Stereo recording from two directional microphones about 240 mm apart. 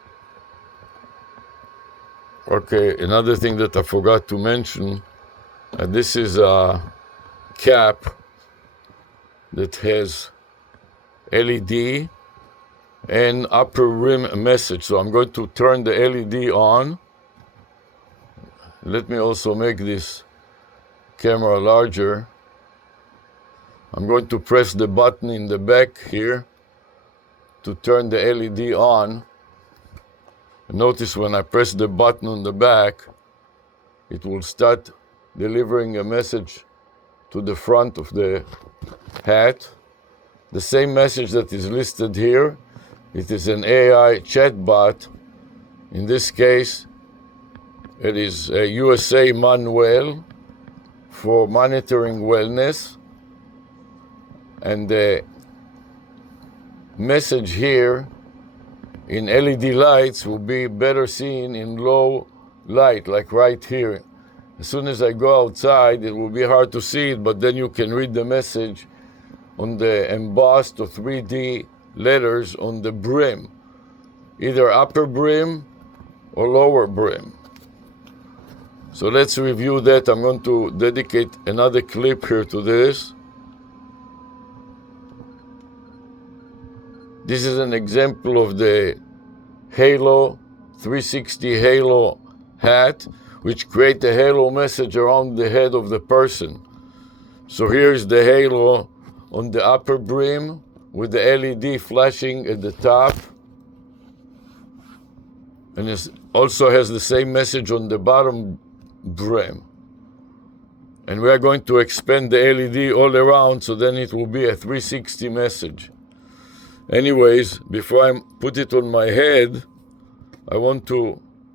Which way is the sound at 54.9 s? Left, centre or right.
Left.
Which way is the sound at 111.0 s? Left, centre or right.
Left.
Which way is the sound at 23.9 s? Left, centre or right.
Left.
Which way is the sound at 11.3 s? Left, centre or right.
Left.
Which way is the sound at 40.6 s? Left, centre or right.
Left.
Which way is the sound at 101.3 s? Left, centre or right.
Left.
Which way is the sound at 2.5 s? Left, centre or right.
Left.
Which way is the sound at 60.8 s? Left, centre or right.
Left.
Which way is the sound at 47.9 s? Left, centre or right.
Left.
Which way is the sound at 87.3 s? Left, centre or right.
Left.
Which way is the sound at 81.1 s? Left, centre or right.
Left.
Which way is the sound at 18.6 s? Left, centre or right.
Left.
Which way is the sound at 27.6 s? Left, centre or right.
Left.